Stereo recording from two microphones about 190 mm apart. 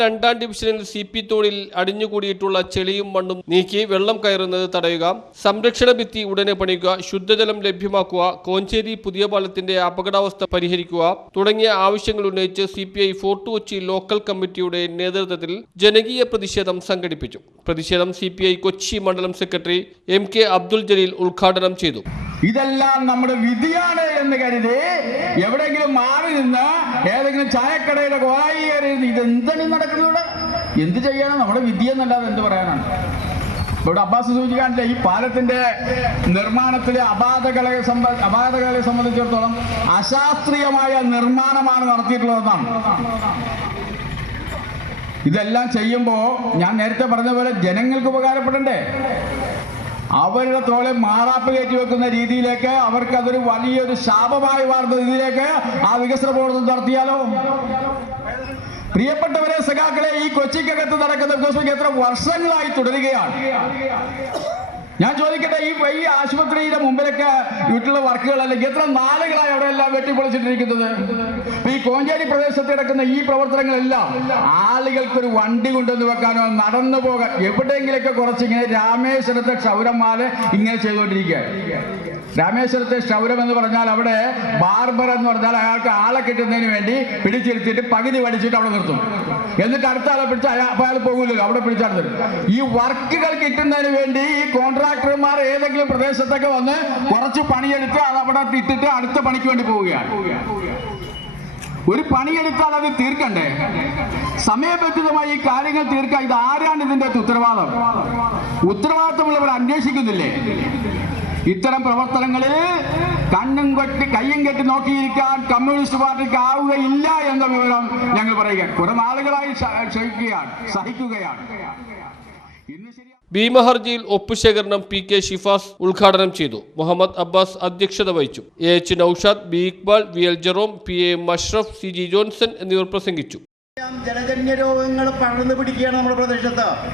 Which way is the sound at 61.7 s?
40° right (ahead or behind).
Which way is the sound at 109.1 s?
70° right (ahead or behind).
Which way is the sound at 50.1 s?
70° right (ahead or behind).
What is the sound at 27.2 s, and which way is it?
A man's voice, 35° right (ahead or behind).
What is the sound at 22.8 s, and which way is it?
A man's voice, 70° right (ahead or behind).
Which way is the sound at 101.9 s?
65° right (ahead or behind).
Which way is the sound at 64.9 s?
70° right (ahead or behind).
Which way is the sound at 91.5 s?
65° right (ahead or behind).